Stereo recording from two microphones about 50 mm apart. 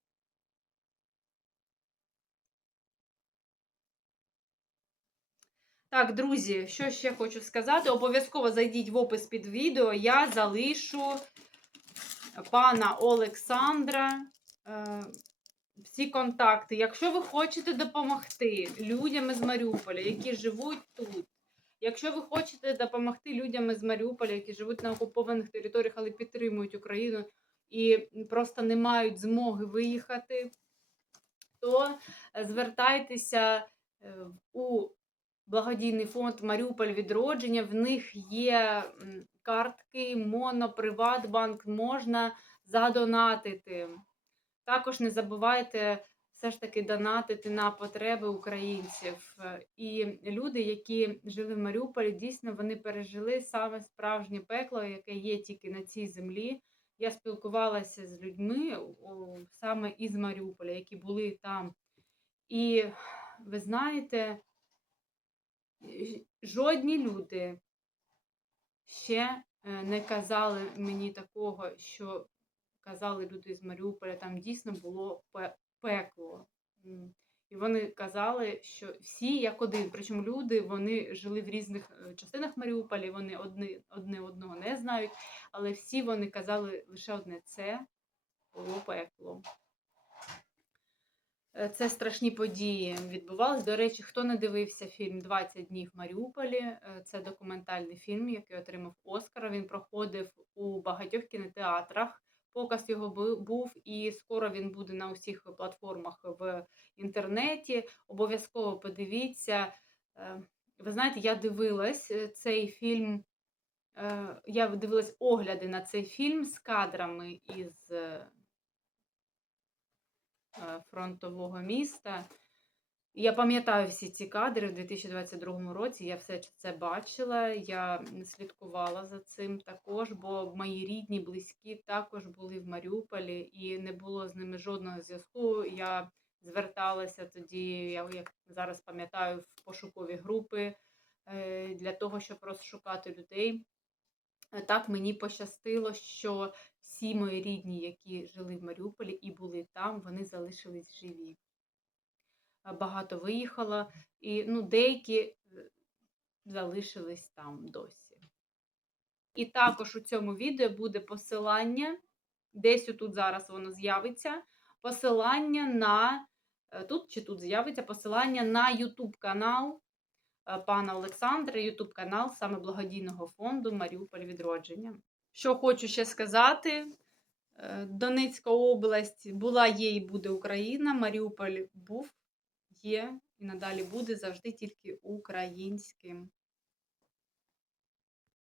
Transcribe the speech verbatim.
Так, друзі, що ще хочу сказати. Обов'язково зайдіть в опис під відео. Я залишу пана Олександра е, всі контакти. Якщо ви хочете допомогти людям із Маріуполя, які живуть тут, якщо ви хочете допомогти людям із Маріуполя, які живуть на окупованих територіях, але підтримують Україну і просто не мають змоги виїхати, то звертайтеся у благодійний фонд «Маріуполь відродження». В них є картки Моно, Приватбанк, можна задонатити. Також не забувайте все ж таки донатити на потреби українців. І люди, які жили в Маріуполі, дійсно вони пережили саме справжнє пекло, яке є тільки на цій землі. Я спілкувалася з людьми саме із Маріуполя, які були там. І ви знаєте, жодні люди ще не казали мені такого, що казали люди з Маріуполя, там дійсно було пекло. І вони казали, що всі як один, причому люди, вони жили в різних частинах Маріуполя, вони одні, одне одного не знають, але всі вони казали лише одне – це було пекло. Це страшні події відбувалися. До речі, хто не дивився фільм «двадцять днів в Маріуполі», це документальний фільм, який отримав Оскара. Він проходив у багатьох кінотеатрах. Показ його був, і скоро він буде на усіх платформах в інтернеті. Обов'язково подивіться. Ви знаєте, я дивилась цей фільм, я дивилась огляди на цей фільм з кадрами із фронтового міста. Я пам'ятаю всі ці кадри в дві тисячі двадцять другому році, я все це бачила, я слідкувала за цим також, бо мої рідні, близькі також були в Маріуполі і не було з ними жодного зв'язку. Я зверталася тоді, я як зараз пам'ятаю, в пошукові групи для того, щоб розшукати людей. Так мені пощастило, що всі мої рідні, які жили в Маріуполі і були там, вони залишились живі. Багато виїхало, і ну, деякі залишились там досі. І також у цьому відео буде посилання, десь тут зараз воно з'явиться, посилання на, тут чи тут з'явиться, посилання на ютуб-канал пана Олександра, ютуб-канал саме благодійного фонду «Маріуполь відродження». Що хочу ще сказати, Донецька область була, є і буде Україна, Маріуполь був, є і надалі буде завжди тільки українським.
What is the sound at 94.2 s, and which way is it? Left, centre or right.
Speech, left.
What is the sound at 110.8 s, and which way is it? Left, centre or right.
Speech, left.